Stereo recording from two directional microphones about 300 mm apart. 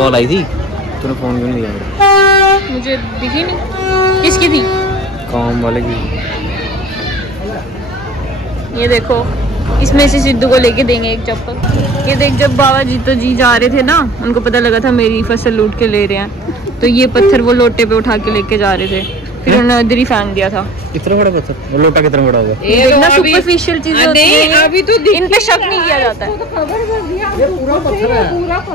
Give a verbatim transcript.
Call आई थी, तूने phone क्यों नहीं दिया? मुझे दिखी नहीं। किसकी थी? काम वाले की। ये देखो, इसमें से सिद्धू को लेके देंगे एक चप्पल। ये देख, जब बाबा जी तो जी जा रहे थे ना, उनको पता लगा था मेरी फसल लूट के ले रहे हैं, तो ये पत्थर वो लोटे पे उठा के लेके जा रहे थे, फिर उन्होंने इधर ही फेंक दिया था। कितना बड़ा पत्थर? वो लोटा कितना बड़ा होगा? ये देखना, सुपरफिशियल चीजें होती हैं, अभी तो इन पे शक नहीं किया जाता है।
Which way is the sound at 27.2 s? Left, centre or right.
Left.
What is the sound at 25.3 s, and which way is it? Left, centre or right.
Speech, centre.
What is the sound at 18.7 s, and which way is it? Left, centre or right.
Speech, left.